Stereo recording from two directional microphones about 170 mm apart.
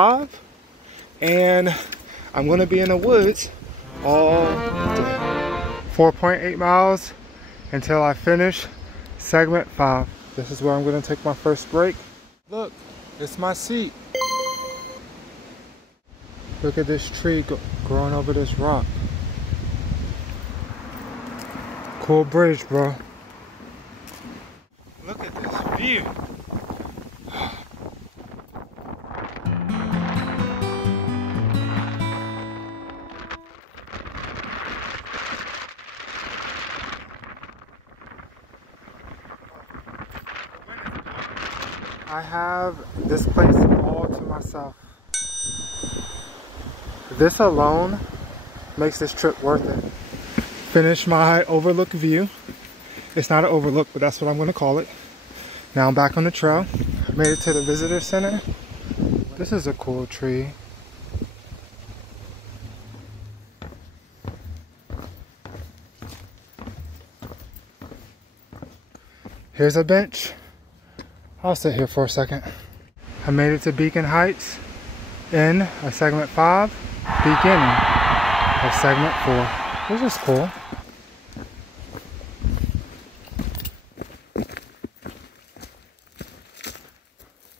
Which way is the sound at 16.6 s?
25° right (ahead or behind).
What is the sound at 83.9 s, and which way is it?
Walk, 70° left (ahead or behind).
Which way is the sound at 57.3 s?
20° right (ahead or behind).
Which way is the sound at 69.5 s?
25° right (ahead or behind).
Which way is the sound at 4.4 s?
Centre (ahead or behind).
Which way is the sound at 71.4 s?
20° right (ahead or behind).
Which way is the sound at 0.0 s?
40° right (ahead or behind).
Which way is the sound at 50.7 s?
30° right (ahead or behind).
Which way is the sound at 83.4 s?
60° left (ahead or behind).